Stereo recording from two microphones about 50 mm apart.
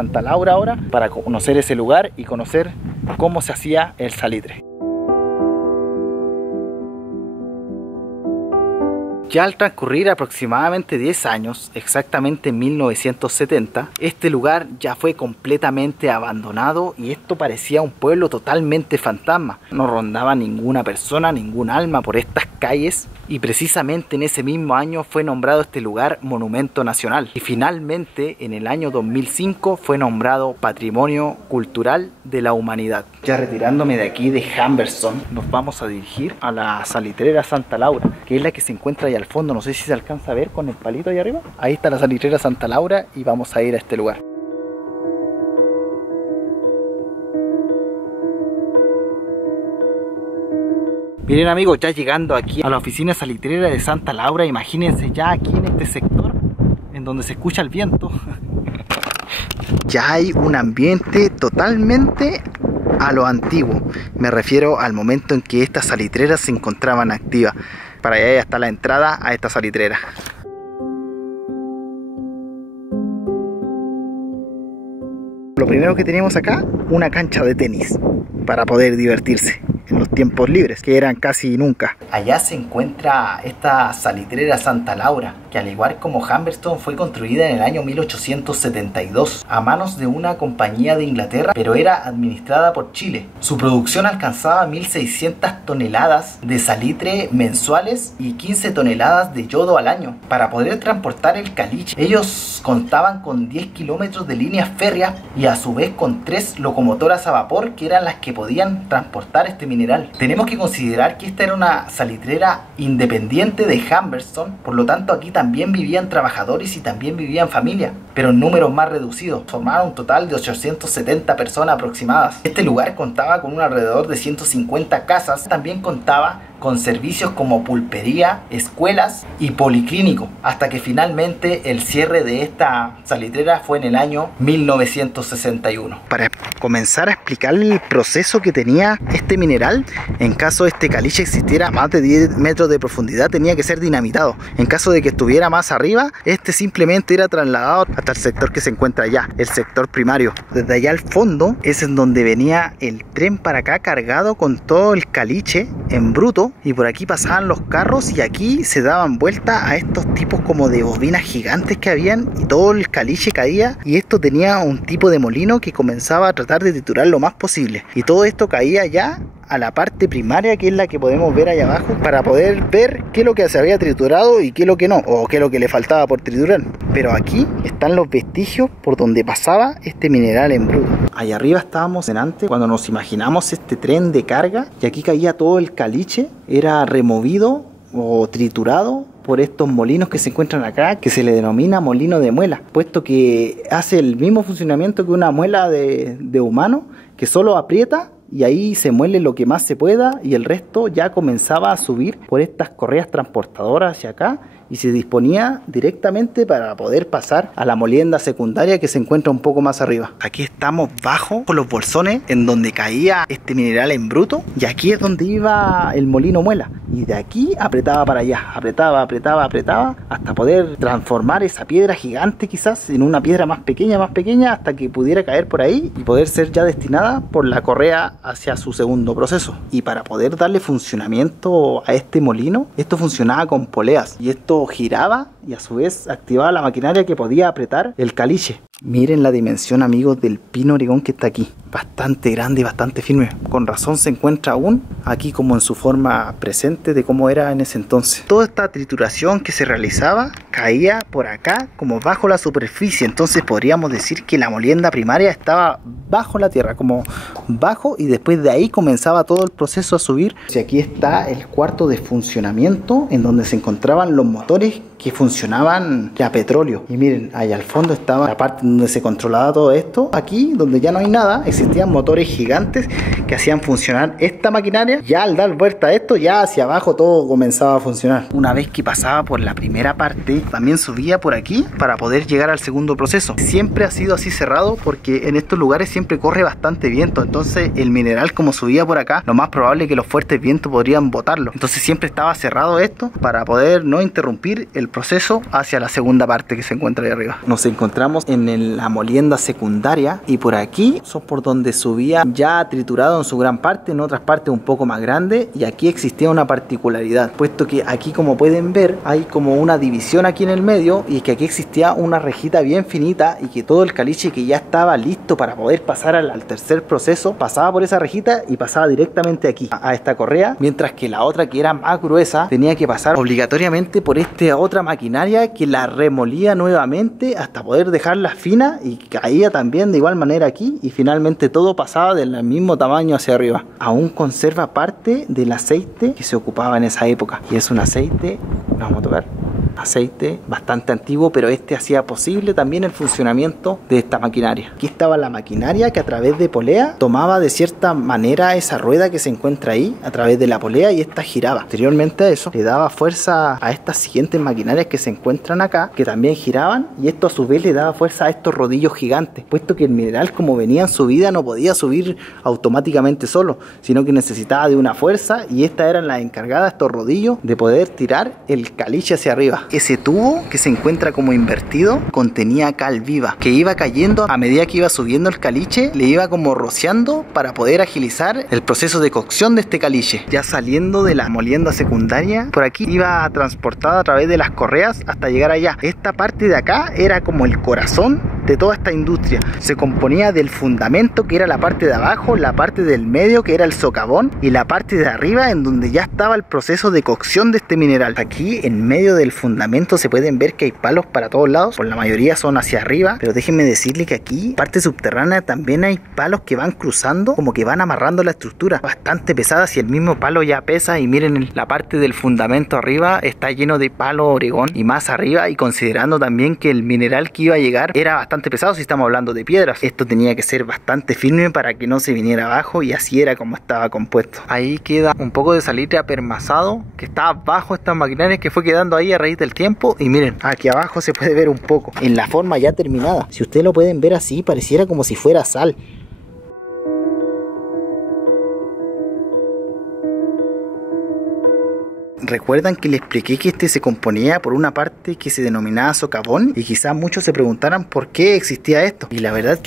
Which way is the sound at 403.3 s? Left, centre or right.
Centre.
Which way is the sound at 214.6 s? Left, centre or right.
Right.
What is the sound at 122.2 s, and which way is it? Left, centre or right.
Speech, left.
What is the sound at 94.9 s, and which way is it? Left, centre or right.
Speech, centre.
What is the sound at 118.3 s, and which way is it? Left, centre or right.
Speech, centre.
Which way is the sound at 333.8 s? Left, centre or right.
Right.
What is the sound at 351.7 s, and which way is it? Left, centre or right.
Speech, centre.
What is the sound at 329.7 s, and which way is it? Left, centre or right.
Speech, right.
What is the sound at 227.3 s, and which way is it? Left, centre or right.
Speech, centre.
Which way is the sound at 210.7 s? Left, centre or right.
Centre.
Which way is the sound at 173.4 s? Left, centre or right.
Centre.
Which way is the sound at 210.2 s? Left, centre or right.
Centre.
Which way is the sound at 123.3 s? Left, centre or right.
Centre.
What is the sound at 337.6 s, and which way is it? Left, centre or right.
Speech, right.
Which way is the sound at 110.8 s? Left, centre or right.
Centre.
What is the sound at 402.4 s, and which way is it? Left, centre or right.
Speech, centre.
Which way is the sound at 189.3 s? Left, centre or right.
Right.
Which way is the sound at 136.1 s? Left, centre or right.
Centre.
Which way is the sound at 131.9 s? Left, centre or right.
Centre.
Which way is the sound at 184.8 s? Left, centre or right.
Centre.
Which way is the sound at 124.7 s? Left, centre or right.
Centre.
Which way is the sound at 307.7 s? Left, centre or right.
Centre.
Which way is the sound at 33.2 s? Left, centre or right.
Centre.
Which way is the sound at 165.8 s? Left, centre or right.
Centre.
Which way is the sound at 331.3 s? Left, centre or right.
Centre.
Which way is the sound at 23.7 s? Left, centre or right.
Centre.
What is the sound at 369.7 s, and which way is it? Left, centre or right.
Speech, centre.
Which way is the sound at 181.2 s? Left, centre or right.
Centre.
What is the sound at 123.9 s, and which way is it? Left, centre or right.
Speech, centre.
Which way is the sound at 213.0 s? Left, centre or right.
Centre.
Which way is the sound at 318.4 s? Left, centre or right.
Right.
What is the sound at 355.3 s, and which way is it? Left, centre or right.
Speech, right.